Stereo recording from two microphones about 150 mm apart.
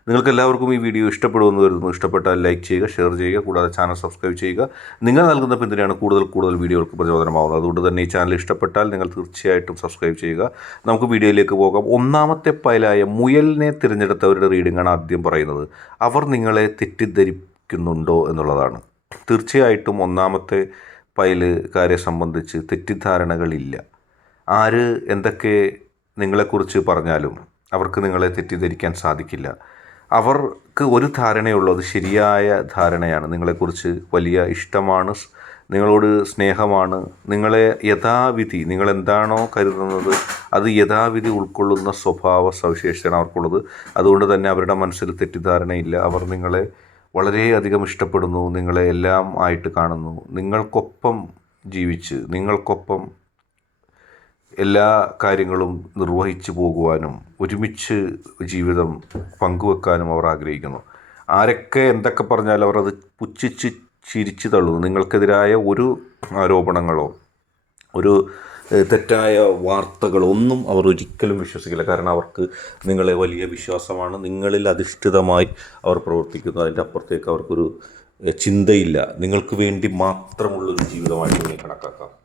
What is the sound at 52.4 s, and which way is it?
Speech, 45° left (ahead or behind).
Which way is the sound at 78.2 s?
35° right (ahead or behind).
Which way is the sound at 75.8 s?
15° left (ahead or behind).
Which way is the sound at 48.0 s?
40° left (ahead or behind).